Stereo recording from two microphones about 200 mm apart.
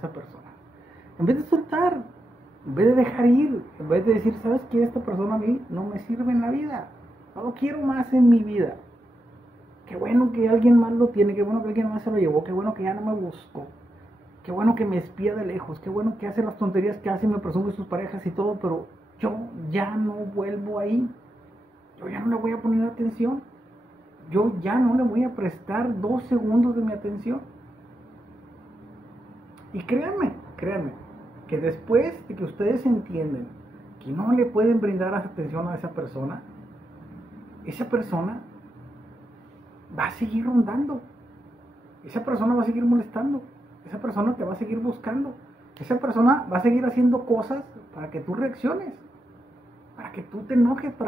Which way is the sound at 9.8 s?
Centre (ahead or behind).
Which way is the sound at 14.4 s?
5° right (ahead or behind).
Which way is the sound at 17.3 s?
20° right (ahead or behind).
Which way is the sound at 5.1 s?
Centre (ahead or behind).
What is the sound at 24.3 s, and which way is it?
A woman's voice, centre (ahead or behind).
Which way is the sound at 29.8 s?
5° right (ahead or behind).